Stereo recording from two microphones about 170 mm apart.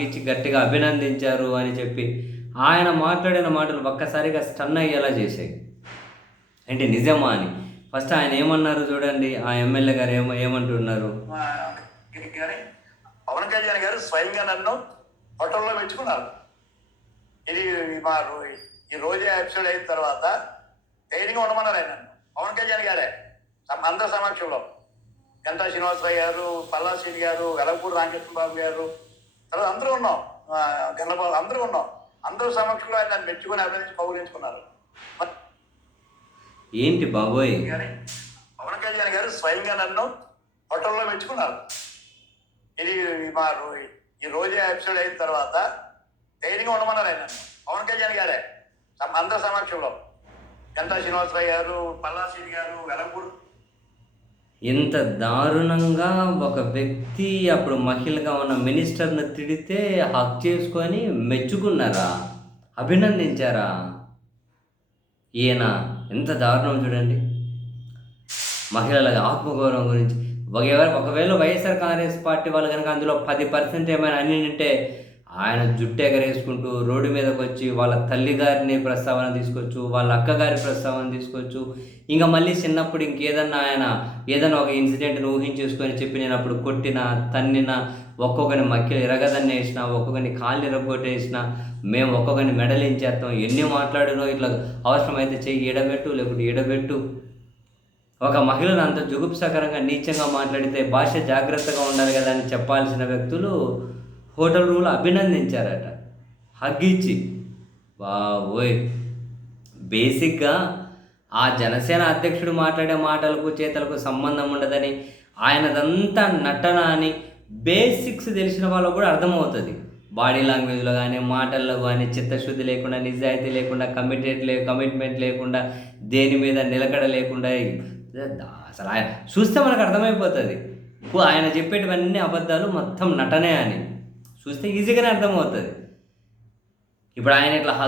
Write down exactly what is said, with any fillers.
ఇచ్చి గట్టిగా అభినందించారు అని చెప్పి ఆయన మాట్లాడిన మాటలు ఒక్కసారిగా స్టన్ అయ్యేలా చేశాయి. అంటే నిజమా అని ఫస్ట్ ఆయన ఏమన్నారు చూడండి, ఆ ఎమ్మెల్యే గారు ఏమ ఏమంటున్నారు పవన్ కళ్యాణ్ గారు స్వయంగా నన్ను హోటల్లో మెచ్చుకున్నారు. ఇది మా ఈ రోజు ఎపిసోడ్ అయిన తర్వాత ధైర్యంగా ఉండమన్నారు ఆయన నన్ను, పవన్ కళ్యాణ్ గారే అందరి సమక్షంలో. గంటా శ్రీనివాసరావు గారు, పల్లా శ్రీని గారు, వెలగపూడి రామకృష్ణ బాబు గారు, తర్వాత అందరూ ఉన్నాం, గన్నబాబు అందరూ ఉన్నాం. అందరూ సమక్షంలో ఆయన నన్ను మెచ్చుకుని అభినందించి కౌగులించుకున్నారు. ఏంటి బాబోయ్, పవన్ కళ్యాణ్ గారు స్వయంగా నన్ను హోటల్లో మెచ్చుకున్నారు. ఇది మా ఈ రోజు ఎపిసోడ్ అయిన తర్వాత ధైర్యంగా ఉండమన్నారు ఆయన నన్ను, పవన్ కళ్యాణ్ గారే అందరి సమక్షంలో. గంటా శ్రీనివాసరావు గారు, పల్లా శ్రీని గారు, వెలగపూడి. ఇంత దారుణంగా ఒక వ్యక్తి అప్పుడు మహిళగా ఉన్న మినిస్టర్ని తిడితే హక్ చేసుకొని మెచ్చుకున్నారా, అభినందించారా? ఈయన ఎంత దారుణం చూడండి. మహిళల ఆత్మగౌరవం గురించి ఒకవేళ వైఎస్ఆర్ కాంగ్రెస్ పార్టీ వాళ్ళు కనుక అందులో పది పర్సెంట్ ఏమైనా అని ఉంటే ఆయన జుట్టు ఎగరేసుకుంటూ రోడ్డు మీదకి వచ్చి వాళ్ళ తల్లిగారిని ప్రస్తావన తీసుకోవచ్చు, వాళ్ళ అక్కగారి ప్రస్తావన తీసుకోవచ్చు. ఇంకా మళ్ళీ చిన్నప్పుడు ఇంకేదన్నా ఆయన ఏదైనా ఒక ఇన్సిడెంట్ని ఊహించేసుకొని చెప్పి నేను అప్పుడు కొట్టిన తన్నిన, ఒక్కొక్కరిని మక్కిలు ఎరగదని వేసిన, ఒక్కొక్కరిని కాళ్ళు ఎరగొట్టేసిన, మేము ఒక్కొక్కరిని మెడలించేస్తాం, ఎన్ని మాట్లాడినో ఇట్లా అవసరమైతే చెయ్యి ఎడబెట్టు లేకపోతే ఎడబెట్టు. ఒక మహిళను అంత జుగుప్సకరంగా నీచంగా మాట్లాడితే భాష జాగ్రత్తగా ఉండాలి కదా అని చెప్పాల్సిన వ్యక్తులు హోటల్ రూల్ అభినందించారట హగ్గిచ్చి. బాబోయ్, బేసిక్గా ఆ జనసేన అధ్యక్షుడు మాట్లాడే మాటలకు చేతలకు సంబంధం ఉండదని, ఆయనదంతా నటన అని బేసిక్స్ తెలిసిన వాళ్ళకు కూడా అర్థమవుతుంది. బాడీ లాంగ్వేజ్లో కానీ మాటల్లో కానీ చిత్తశుద్ధి లేకుండా, నిజాయితీ లేకుండా, కమిటెడ్ లే కమిట్మెంట్ లేకుండా, దేని మీద నిలకడ లేకుండా అసలు ఆయన చూస్తే మనకు అర్థమైపోతుంది ఆయన చెప్పేటివన్నీ అబద్ధాలు మొత్తం నటనే అని చూస్తే ఈజీగానే అర్థమవుతుంది. ఇప్పుడు ఆయన ఇట్లా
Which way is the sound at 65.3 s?
5° left (ahead or behind).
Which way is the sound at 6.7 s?
5° left (ahead or behind).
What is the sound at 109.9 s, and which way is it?
Speech, 5° left (ahead or behind).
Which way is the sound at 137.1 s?
5° left (ahead or behind).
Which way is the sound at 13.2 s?
20° left (ahead or behind).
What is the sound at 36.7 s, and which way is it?
A man's voice, centre (ahead or behind).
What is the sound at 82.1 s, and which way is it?
A man's voice, 5° left (ahead or behind).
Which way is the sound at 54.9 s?
5° left (ahead or behind).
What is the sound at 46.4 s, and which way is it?
A man's voice, 25° left (ahead or behind).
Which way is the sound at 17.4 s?
20° left (ahead or behind).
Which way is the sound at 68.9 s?
5° left (ahead or behind).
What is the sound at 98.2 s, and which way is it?
Speech, 5° left (ahead or behind).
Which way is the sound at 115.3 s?
Centre (ahead or behind).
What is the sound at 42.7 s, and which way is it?
A man's voice, 25° left (ahead or behind).